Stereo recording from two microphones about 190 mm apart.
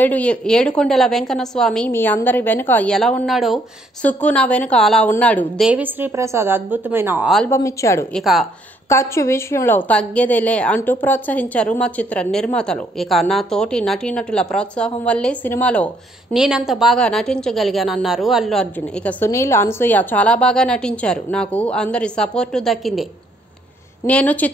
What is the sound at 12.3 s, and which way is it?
A woman's voice, 5° left (ahead or behind).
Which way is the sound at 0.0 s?
5° left (ahead or behind).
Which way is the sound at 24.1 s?
5° left (ahead or behind).